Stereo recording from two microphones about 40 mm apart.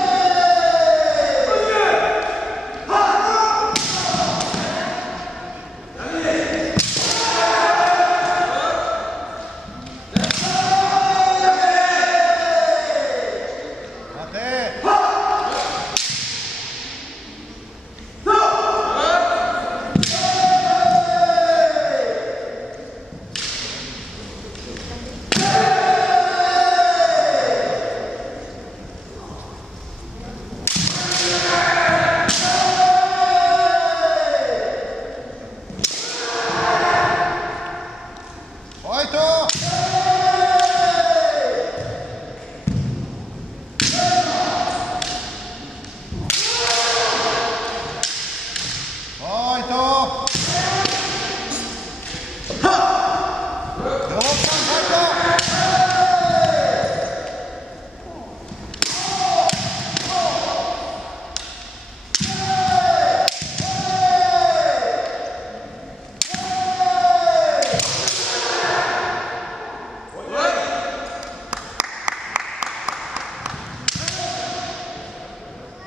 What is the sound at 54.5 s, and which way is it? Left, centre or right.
Whip, centre.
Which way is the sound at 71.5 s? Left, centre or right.
Right.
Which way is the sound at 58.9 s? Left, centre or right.
Centre.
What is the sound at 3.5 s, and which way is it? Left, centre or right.
Dog, centre.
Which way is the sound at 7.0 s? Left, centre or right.
Centre.